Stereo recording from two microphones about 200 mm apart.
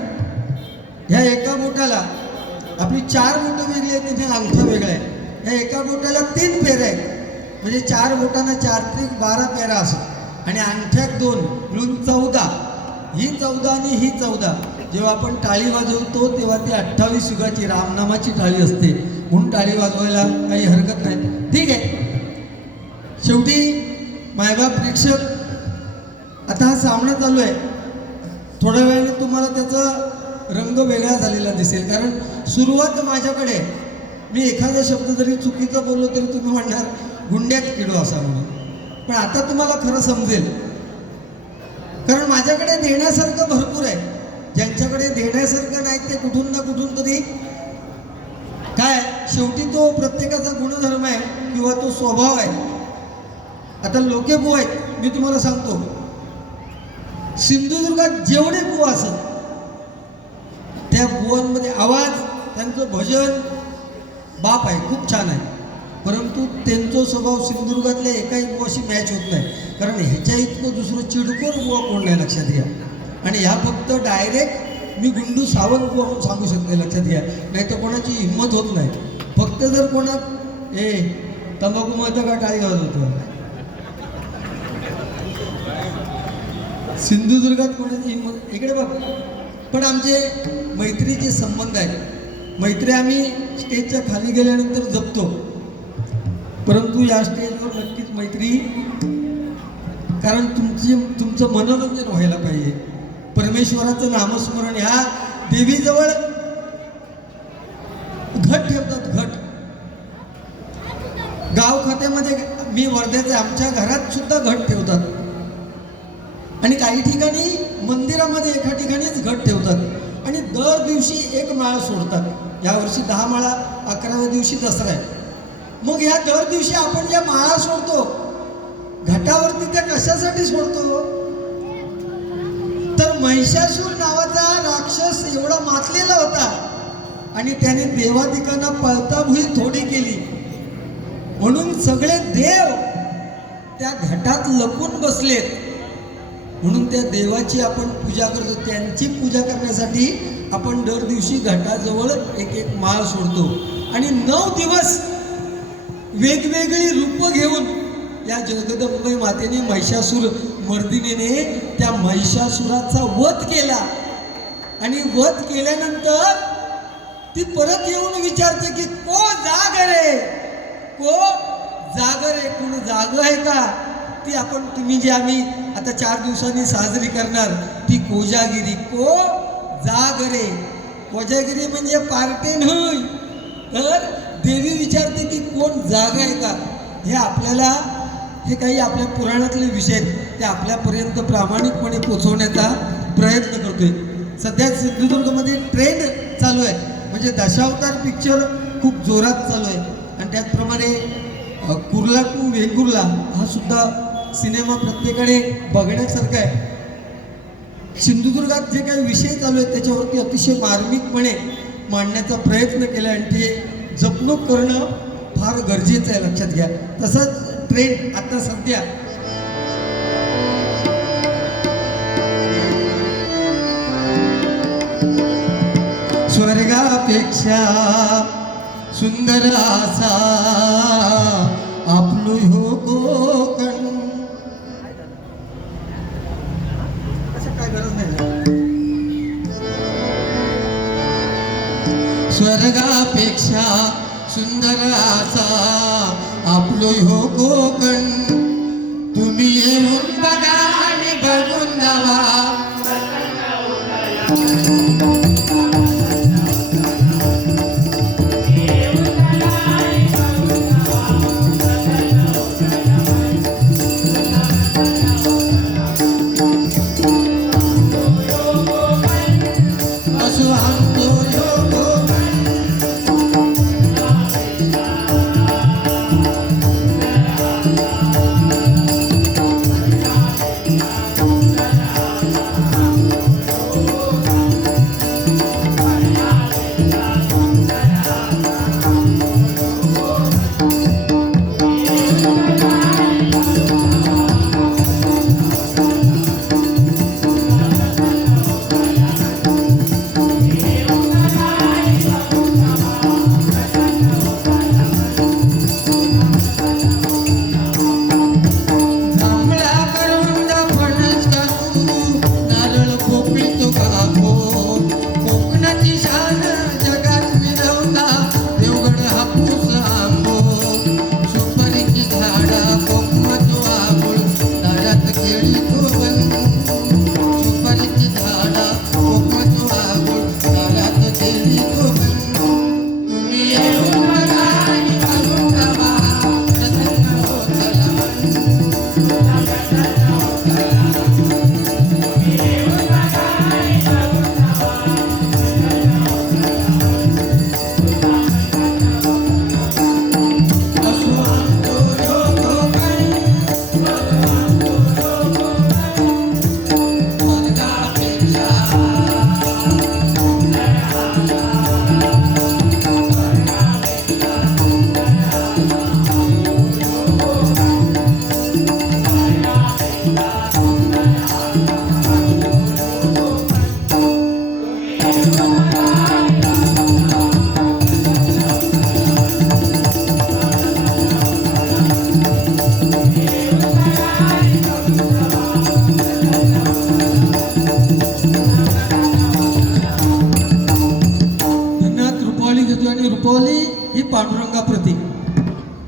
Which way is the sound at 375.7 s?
35° right (ahead or behind).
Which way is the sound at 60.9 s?
40° right (ahead or behind).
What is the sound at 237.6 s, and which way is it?
Music, 40° right (ahead or behind).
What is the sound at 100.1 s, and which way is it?
A man's voice, 40° right (ahead or behind).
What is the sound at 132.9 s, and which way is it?
A woman's voice, 40° right (ahead or behind).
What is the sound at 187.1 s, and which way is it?
A man's voice, 30° right (ahead or behind).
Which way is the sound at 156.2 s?
35° right (ahead or behind).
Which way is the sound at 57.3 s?
40° right (ahead or behind).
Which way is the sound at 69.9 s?
40° right (ahead or behind).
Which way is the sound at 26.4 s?
40° right (ahead or behind).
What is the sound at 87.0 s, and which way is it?
Speech, 40° right (ahead or behind).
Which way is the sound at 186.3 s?
30° right (ahead or behind).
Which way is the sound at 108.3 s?
40° right (ahead or behind).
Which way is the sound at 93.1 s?
40° right (ahead or behind).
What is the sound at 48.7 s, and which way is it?
A man's voice, 40° right (ahead or behind).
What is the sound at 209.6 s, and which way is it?
A man's voice, 40° right (ahead or behind).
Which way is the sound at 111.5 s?
40° right (ahead or behind).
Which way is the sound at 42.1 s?
40° right (ahead or behind).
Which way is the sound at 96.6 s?
40° right (ahead or behind).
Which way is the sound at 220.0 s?
40° right (ahead or behind).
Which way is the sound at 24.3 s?
40° right (ahead or behind).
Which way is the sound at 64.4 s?
40° right (ahead or behind).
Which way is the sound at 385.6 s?
35° right (ahead or behind).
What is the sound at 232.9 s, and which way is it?
Music, 40° right (ahead or behind).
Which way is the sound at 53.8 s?
40° right (ahead or behind).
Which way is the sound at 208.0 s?
40° right (ahead or behind).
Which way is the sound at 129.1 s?
40° right (ahead or behind).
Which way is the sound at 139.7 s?
40° right (ahead or behind).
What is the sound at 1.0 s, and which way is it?
A man's voice, 40° right (ahead or behind).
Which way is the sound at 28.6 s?
40° right (ahead or behind).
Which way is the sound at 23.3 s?
40° right (ahead or behind).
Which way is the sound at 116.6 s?
40° right (ahead or behind).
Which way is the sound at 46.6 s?
40° right (ahead or behind).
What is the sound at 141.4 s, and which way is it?
A man's voice, 40° right (ahead or behind).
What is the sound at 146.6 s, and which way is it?
A man's voice, 30° right (ahead or behind).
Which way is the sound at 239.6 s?
40° right (ahead or behind).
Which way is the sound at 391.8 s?
35° right (ahead or behind).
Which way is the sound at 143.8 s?
30° right (ahead or behind).